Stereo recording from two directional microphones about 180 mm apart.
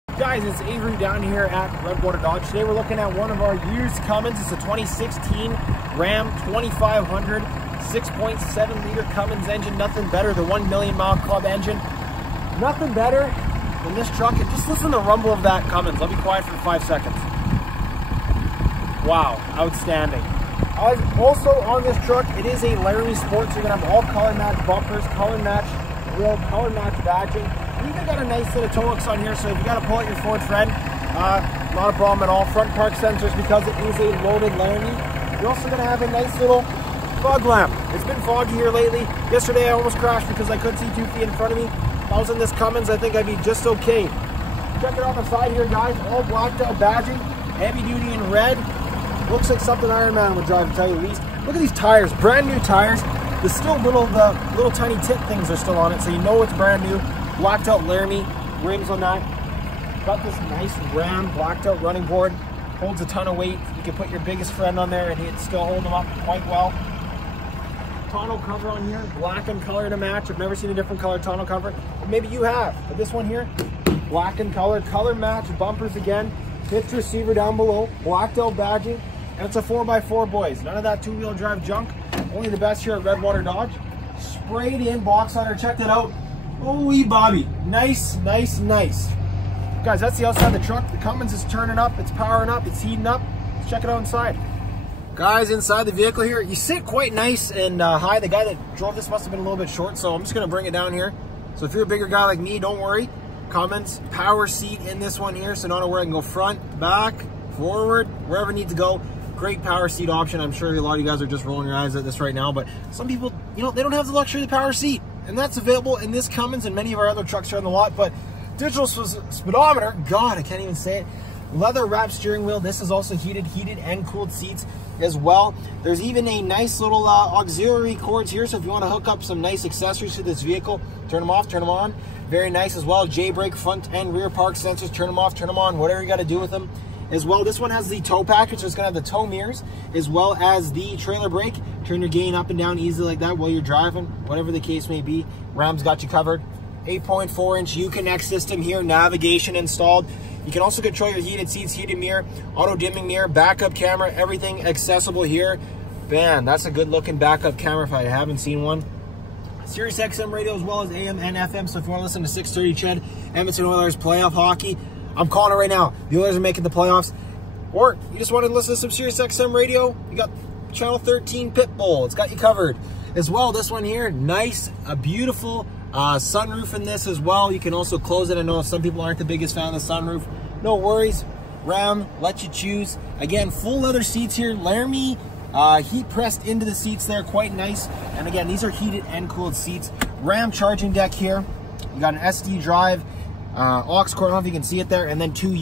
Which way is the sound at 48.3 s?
15° right (ahead or behind).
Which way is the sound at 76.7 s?
15° left (ahead or behind).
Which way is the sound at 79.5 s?
5° right (ahead or behind).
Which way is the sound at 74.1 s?
10° right (ahead or behind).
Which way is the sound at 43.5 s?
Centre (ahead or behind).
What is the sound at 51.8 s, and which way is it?
Speech, centre (ahead or behind).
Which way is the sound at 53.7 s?
25° right (ahead or behind).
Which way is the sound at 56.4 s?
10° right (ahead or behind).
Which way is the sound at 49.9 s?
25° right (ahead or behind).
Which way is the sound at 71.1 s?
5° left (ahead or behind).